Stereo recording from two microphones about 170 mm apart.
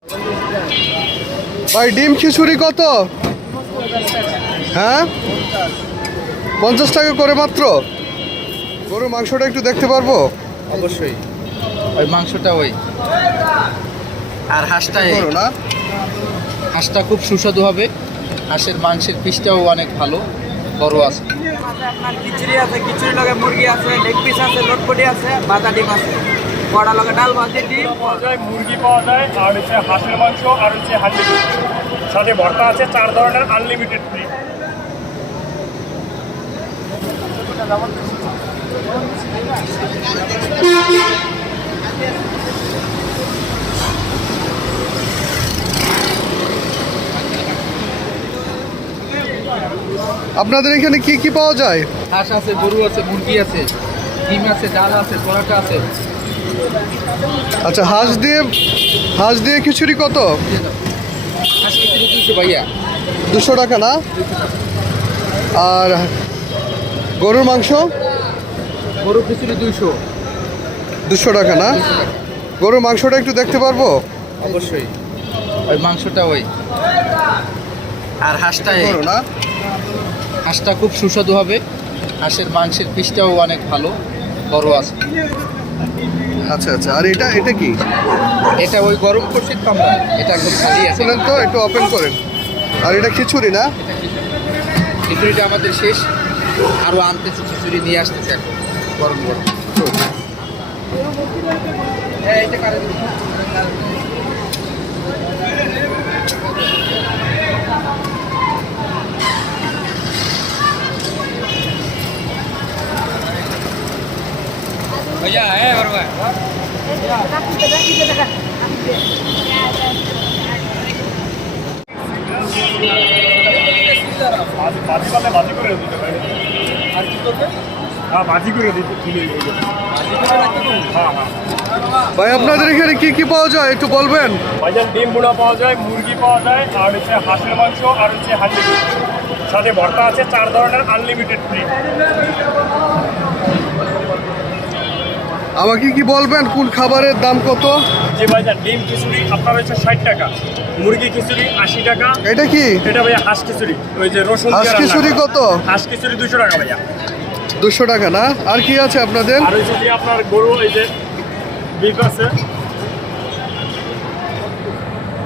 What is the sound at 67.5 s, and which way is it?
Speech, 35° right (ahead or behind).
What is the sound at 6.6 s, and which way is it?
Speech, 15° right (ahead or behind).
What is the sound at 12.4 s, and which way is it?
Speech, 70° right (ahead or behind).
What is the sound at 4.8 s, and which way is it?
Speech, 15° right (ahead or behind).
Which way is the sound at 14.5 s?
30° right (ahead or behind).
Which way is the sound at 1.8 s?
15° right (ahead or behind).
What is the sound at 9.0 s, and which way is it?
Speech, 15° right (ahead or behind).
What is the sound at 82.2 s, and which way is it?
Speech, 45° right (ahead or behind).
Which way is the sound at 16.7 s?
60° right (ahead or behind).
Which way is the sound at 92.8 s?
15° right (ahead or behind).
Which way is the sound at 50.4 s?
20° right (ahead or behind).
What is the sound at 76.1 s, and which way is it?
Speech, 70° right (ahead or behind).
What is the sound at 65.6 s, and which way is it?
Speech, 20° right (ahead or behind).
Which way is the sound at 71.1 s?
15° right (ahead or behind).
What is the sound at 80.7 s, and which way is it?
Speech, 55° right (ahead or behind).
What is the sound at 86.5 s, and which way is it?
Speech, 5° right (ahead or behind).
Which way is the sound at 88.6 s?
60° right (ahead or behind).